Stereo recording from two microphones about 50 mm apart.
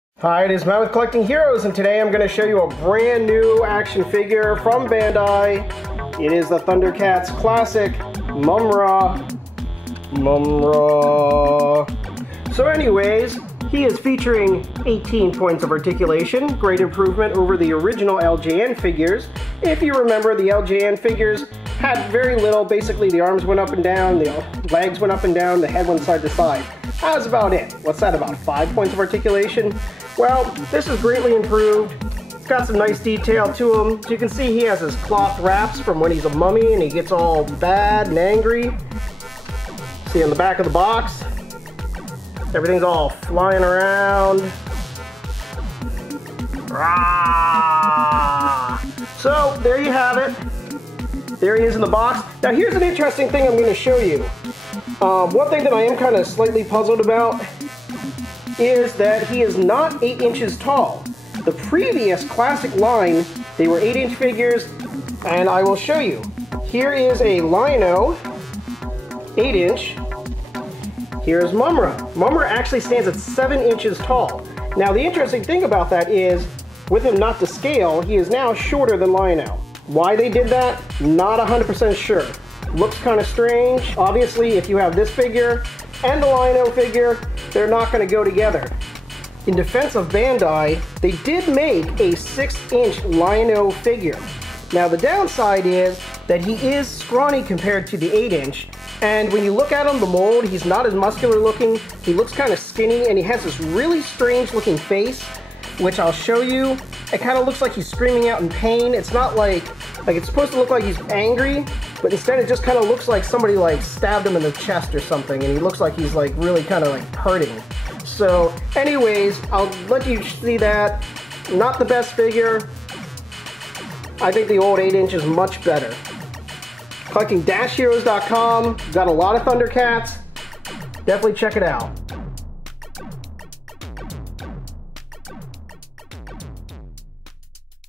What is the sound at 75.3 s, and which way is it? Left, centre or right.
Speech, centre.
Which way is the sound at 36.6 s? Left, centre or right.
Centre.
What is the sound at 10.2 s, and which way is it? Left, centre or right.
Speech, left.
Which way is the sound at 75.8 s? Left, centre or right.
Centre.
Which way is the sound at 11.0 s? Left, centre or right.
Left.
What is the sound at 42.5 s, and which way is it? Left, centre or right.
Speech, centre.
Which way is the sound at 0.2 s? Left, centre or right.
Centre.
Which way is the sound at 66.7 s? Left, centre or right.
Left.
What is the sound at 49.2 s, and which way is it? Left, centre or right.
Speech, centre.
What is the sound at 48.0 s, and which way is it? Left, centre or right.
Music, centre.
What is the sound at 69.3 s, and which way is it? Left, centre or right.
Speech, centre.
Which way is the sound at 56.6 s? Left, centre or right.
Centre.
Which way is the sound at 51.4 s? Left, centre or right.
Centre.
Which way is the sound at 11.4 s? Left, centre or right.
Left.